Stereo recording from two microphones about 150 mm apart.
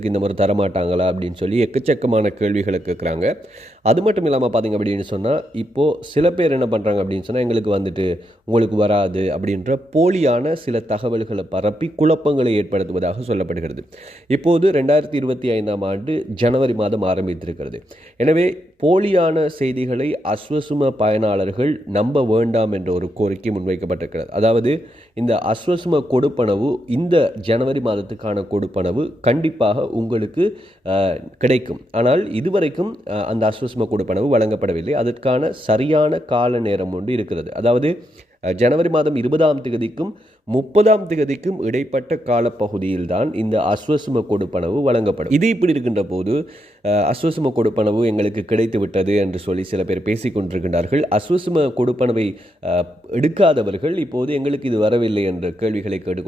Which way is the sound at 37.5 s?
40° right (ahead or behind).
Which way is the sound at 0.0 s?
40° right (ahead or behind).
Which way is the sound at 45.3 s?
50° right (ahead or behind).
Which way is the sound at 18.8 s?
35° right (ahead or behind).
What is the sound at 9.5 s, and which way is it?
A man's voice, 50° right (ahead or behind).